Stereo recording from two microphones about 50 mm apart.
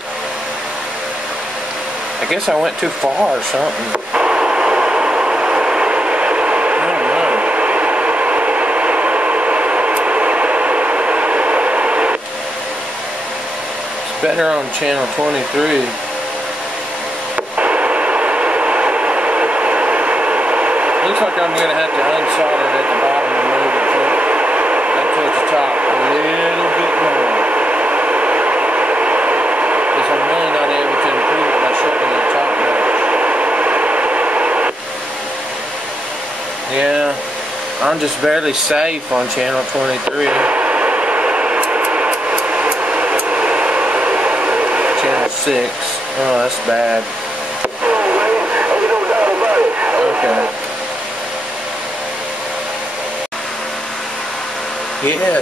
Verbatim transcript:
I guess I went too far or something. I don't know. It's better on channel twenty-three. Looks like I'm going to have to unsolder it at the bottom and move it up towards the top a little bit more. Because I'm really not able to improve it by sharpening the top notch. Yeah, I'm just barely safe on channel twenty-three. Channel six. Oh, that's bad. Okay. Yeah,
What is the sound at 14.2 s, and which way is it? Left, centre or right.
Hair dryer, centre.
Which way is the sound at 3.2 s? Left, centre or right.
Right.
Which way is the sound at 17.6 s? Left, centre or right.
Right.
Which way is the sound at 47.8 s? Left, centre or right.
Right.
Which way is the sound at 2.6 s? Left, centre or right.
Centre.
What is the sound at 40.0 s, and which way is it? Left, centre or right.
Radio, right.